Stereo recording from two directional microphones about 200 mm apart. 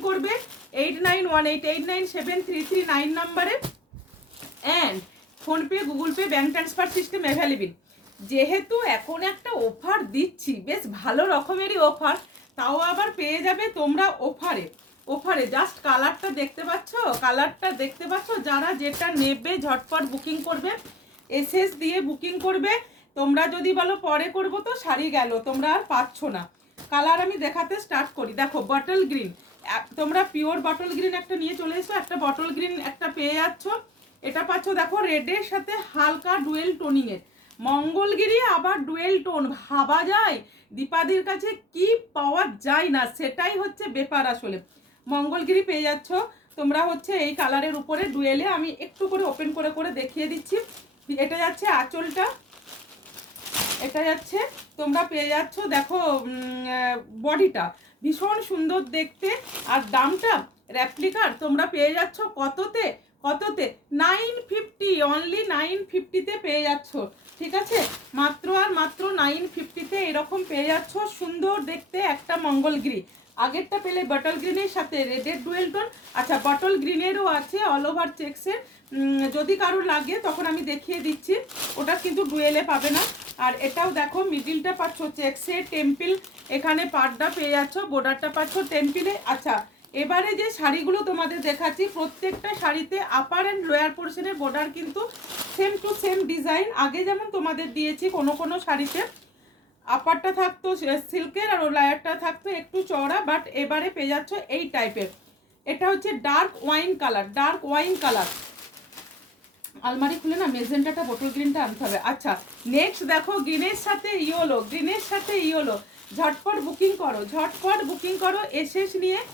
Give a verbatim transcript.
করবে eight nine one eight eight nine seven three three nine নাম্বারে। And PhonePe, Google pay, bank transfer system available. যেহেতু এখন একটা offer দিচ্ছি, বেশ ভালো রকমেরই অফার, তাও আবার পেয়ে যাবে তোমরা অফারে। অফারে জাস্ট কালারটা দেখতে পাচ্ছ, কালারটা দেখতে পাচ্ছ। যারা যেটা নেবে ঝটপট বুকিং করবে, এসএস দিয়ে বুকিং করবে। তোমরা যদি বলো পরে করবো তো শাড়ি গেল, তোমরা আর পাচ্ছ না। কালার আমি দেখাতে স্টার্ট করি। দেখো বটল গ্রিন, তোমরা পিওর বটল গ্রিন একটা নিয়ে চলে এসো, একটা বটল গ্রিন একটা পেয়ে যাচ্ছ। এটা পাচ্ছ দেখো রেডের সাথে হালকা ডুয়েল টোনিংয়ের মঙ্গলগিরি, আবার ডুয়েল টোন। ভাবা যায় দীপাদির কাছে কি পাওয়া যায় না, সেটাই হচ্ছে ব্যাপার। আসলে মঙ্গলগিরি পেয়ে যাচ্ছ তোমরা হচ্ছে এই কালারের উপরে ডুয়েলে। আমি একটু করে ওপেন করে করে দেখিয়ে দিচ্ছি। এটা যাচ্ছে আঁচলটা, এটা যাচ্ছে তোমরা পেয়ে যাচ্ছ দেখো বডিটা ভীষণ সুন্দর দেখতে। আর দামটা রেপ্লিকার তোমরা পেয়ে যাচ্ছ কততে, কততে নাইন ফিফটি, অনলি নাইন ফিফটিতে পেয়ে যাচ্ছ। ঠিক আছে, মাত্র আর মাত্র নাইন ফিফটিতে এরকম পেয়ে যাচ্ছ সুন্দর দেখতে একটা মঙ্গলগিরি। আগেরটা পেলে বটল গ্রিনের সাথে রেডের ডুয়েল টোন। আচ্ছা বটল গ্রিনেরও আছে অল ওভার চেক্সের, যদি কারোর লাগে তখন আমি দেখিয়ে দিচ্ছি। ওটা কিন্তু ডুয়েলে পাবে না। আর এটাও দেখো মিডিলটা পাচ্ছ চেক্সে, টেম্পল এখানে পাড়টা পেয়ে যাচ্ছ, বর্ডারটা পাচ্ছ টেম্পলে। আচ্ছা এবারে যে শাড়িগুলো তোমাদের দেখাচ্ছি, প্রত্যেকটা শাড়িতে আপার অ্যান্ড লোয়ার পোর্শনের বর্ডার কিন্তু সেম টু সেম ডিজাইন। আগে যেমন তোমাদের দিয়েছি কোনো কোনো শাড়িতে আপারটা থাকতো সিল্কের আর লোয়ারটা থাকতো একটু চওড়া, বাট এবারে পেয়ে যাচ্ছ এই টাইপের। এটা হচ্ছে dark wine colour, dark wine colour. আলমারি খুলে না মেজেন্টাটা বটল গ্রিনটা আনতে হবে। আচ্ছা নেক্সট দেখো গ্রিনের সাথে ইয়েলো, গ্রিনের সাথে ইয়েলো। ঝটপট বুকিং করো, ঝটপট বুকিং করো এসএস নিয়ে।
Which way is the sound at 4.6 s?
15° left (ahead or behind).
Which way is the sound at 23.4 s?
15° left (ahead or behind).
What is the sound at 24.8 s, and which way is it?
Speech, 15° left (ahead or behind).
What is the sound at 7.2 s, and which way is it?
A woman's voice, 15° left (ahead or behind).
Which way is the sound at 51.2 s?
15° left (ahead or behind).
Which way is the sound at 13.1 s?
15° left (ahead or behind).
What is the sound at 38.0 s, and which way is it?
Speech, 15° left (ahead or behind).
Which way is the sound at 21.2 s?
15° left (ahead or behind).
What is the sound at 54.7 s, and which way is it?
Speech, 15° left (ahead or behind).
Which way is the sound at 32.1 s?
20° left (ahead or behind).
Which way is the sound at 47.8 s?
20° left (ahead or behind).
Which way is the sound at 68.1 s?
20° left (ahead or behind).